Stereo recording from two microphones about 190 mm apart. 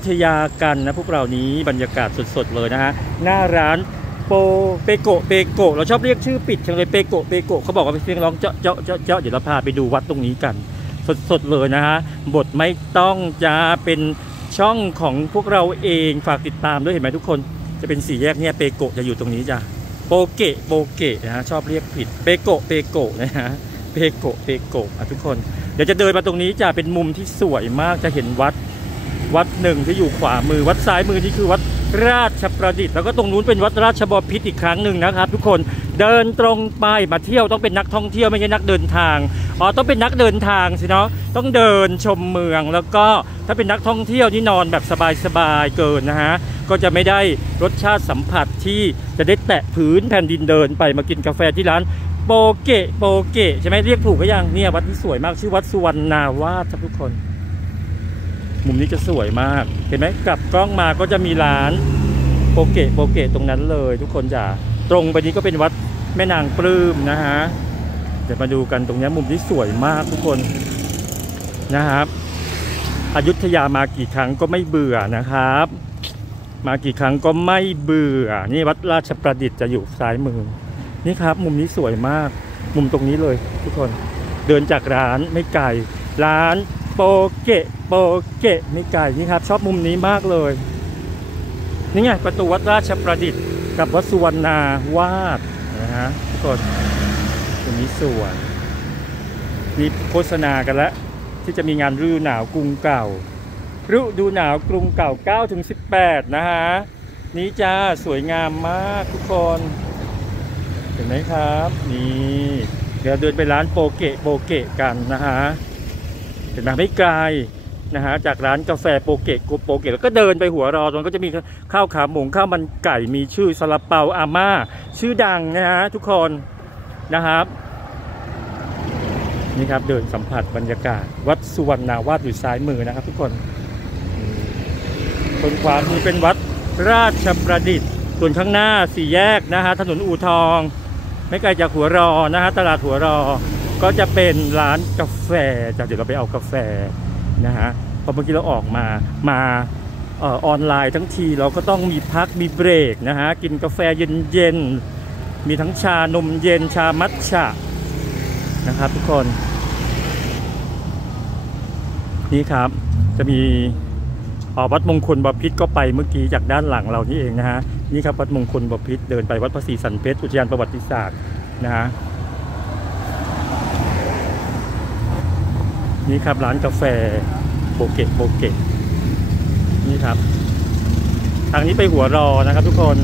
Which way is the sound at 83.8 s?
5° left (ahead or behind).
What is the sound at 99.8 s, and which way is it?
Speech, centre (ahead or behind).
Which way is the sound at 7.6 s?
Centre (ahead or behind).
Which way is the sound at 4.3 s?
15° right (ahead or behind).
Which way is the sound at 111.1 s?
Centre (ahead or behind).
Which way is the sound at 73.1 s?
5° right (ahead or behind).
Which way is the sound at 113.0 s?
5° right (ahead or behind).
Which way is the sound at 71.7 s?
5° right (ahead or behind).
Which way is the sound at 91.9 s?
Centre (ahead or behind).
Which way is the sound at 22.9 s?
Centre (ahead or behind).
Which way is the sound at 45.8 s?
Centre (ahead or behind).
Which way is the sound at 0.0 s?
5° left (ahead or behind).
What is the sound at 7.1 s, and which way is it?
Speech, 15° right (ahead or behind).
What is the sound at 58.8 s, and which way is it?
Speech, centre (ahead or behind).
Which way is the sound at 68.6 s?
10° right (ahead or behind).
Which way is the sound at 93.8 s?
15° right (ahead or behind).